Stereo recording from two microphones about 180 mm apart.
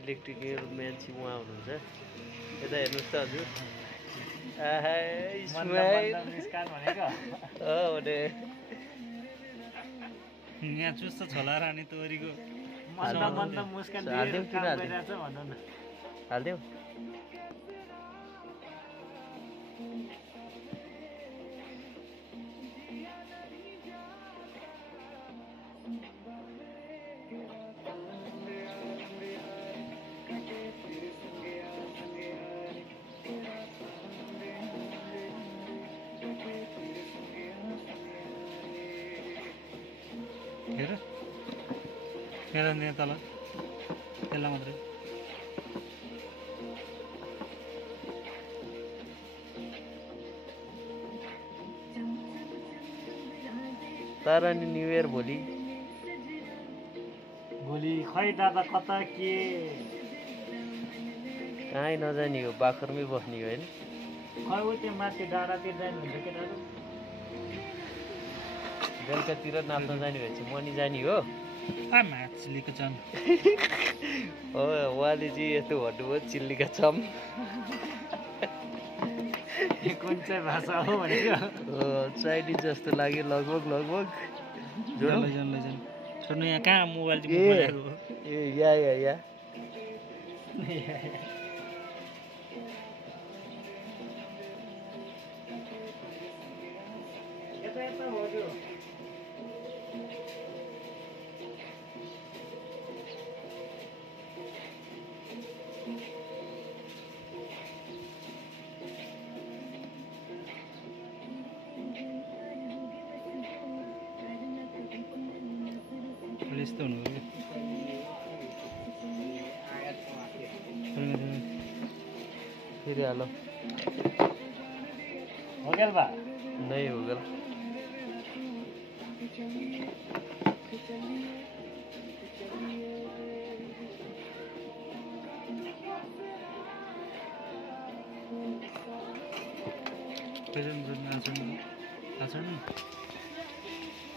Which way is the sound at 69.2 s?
10° right (ahead or behind).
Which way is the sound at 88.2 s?
20° right (ahead or behind).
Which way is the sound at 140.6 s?
80° right.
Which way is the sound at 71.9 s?
80° right.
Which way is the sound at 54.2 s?
Centre (ahead or behind).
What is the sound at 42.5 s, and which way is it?
A man's voice, 90° right.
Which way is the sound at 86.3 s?
55° right (ahead or behind).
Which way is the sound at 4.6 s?
10° left (ahead or behind).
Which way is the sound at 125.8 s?
30° right (ahead or behind).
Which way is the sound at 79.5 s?
5° right (ahead or behind).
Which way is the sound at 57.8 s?
10° right (ahead or behind).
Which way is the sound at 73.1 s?
5° left (ahead or behind).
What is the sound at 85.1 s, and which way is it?
Speech, 70° right (ahead or behind).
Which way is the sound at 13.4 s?
10° left (ahead or behind).